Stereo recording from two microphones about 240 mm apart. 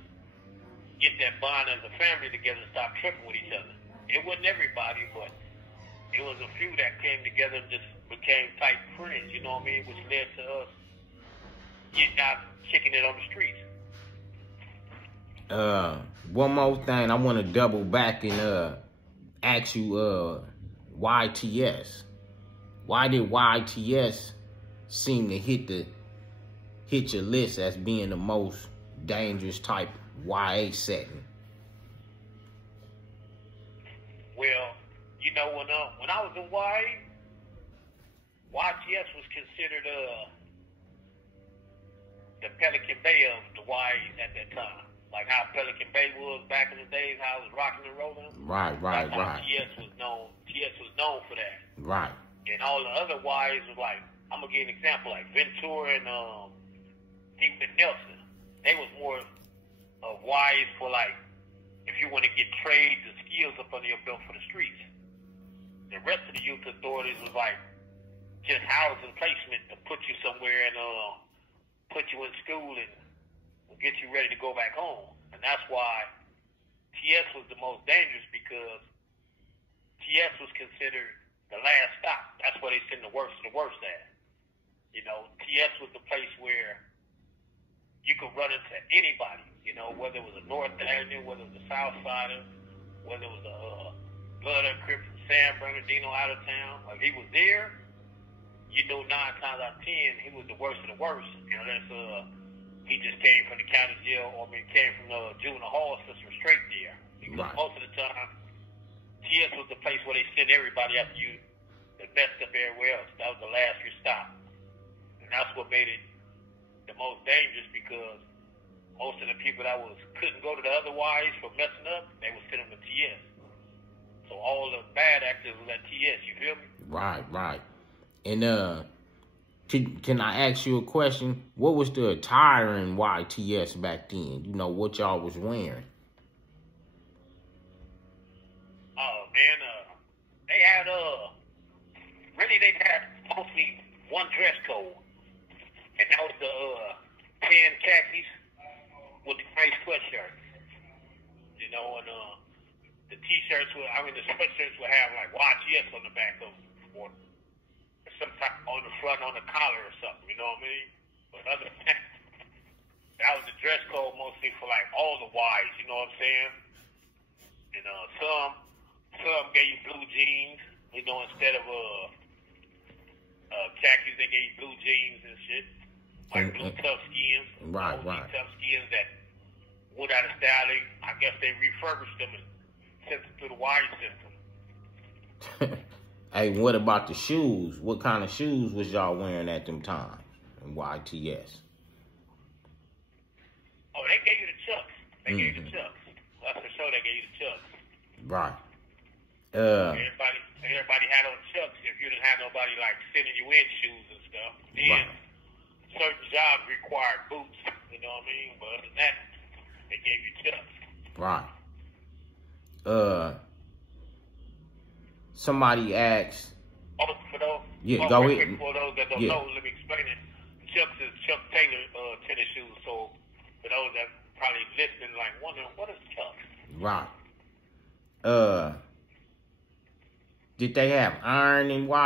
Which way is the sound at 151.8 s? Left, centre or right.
Centre.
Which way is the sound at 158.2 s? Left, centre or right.
Centre.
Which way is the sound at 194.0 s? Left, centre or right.
Centre.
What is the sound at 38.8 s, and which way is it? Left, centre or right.
Speech, right.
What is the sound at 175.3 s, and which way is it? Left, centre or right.
A man's voice, right.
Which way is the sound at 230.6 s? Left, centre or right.
Centre.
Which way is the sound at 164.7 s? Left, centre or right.
Centre.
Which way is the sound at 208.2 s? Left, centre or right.
Right.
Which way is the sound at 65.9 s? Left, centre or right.
Centre.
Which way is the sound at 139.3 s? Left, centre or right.
Centre.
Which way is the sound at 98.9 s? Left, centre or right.
Centre.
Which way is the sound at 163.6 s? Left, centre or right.
Centre.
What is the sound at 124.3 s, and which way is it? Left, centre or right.
Speech, centre.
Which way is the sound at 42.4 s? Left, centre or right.
Centre.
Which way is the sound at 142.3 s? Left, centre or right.
Centre.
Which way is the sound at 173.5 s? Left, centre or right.
Centre.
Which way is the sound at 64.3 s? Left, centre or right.
Right.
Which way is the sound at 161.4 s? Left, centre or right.
Centre.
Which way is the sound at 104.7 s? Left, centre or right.
Centre.